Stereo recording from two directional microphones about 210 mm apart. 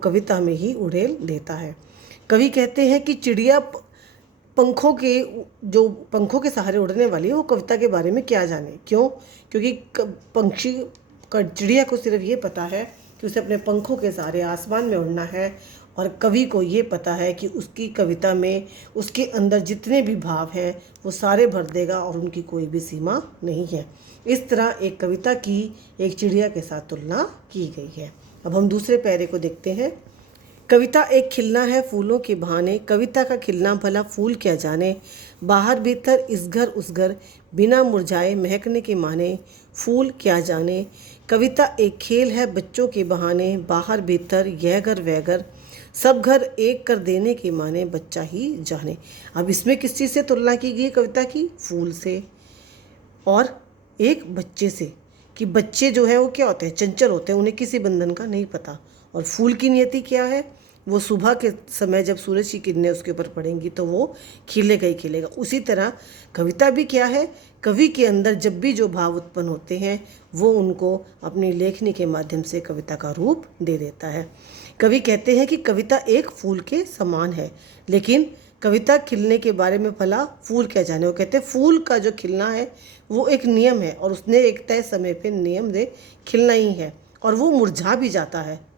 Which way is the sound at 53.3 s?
55° right (ahead or behind).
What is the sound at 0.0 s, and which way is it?
Speech, 50° right (ahead or behind).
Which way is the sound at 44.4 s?
50° right (ahead or behind).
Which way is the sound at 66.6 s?
55° right (ahead or behind).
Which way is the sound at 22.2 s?
45° right (ahead or behind).